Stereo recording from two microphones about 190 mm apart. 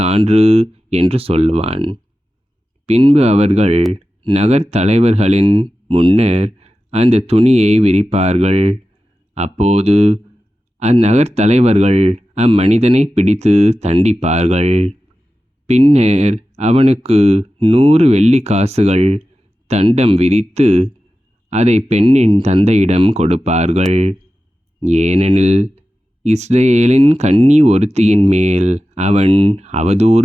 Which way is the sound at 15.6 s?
35° right (ahead or behind).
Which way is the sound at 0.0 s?
35° right (ahead or behind).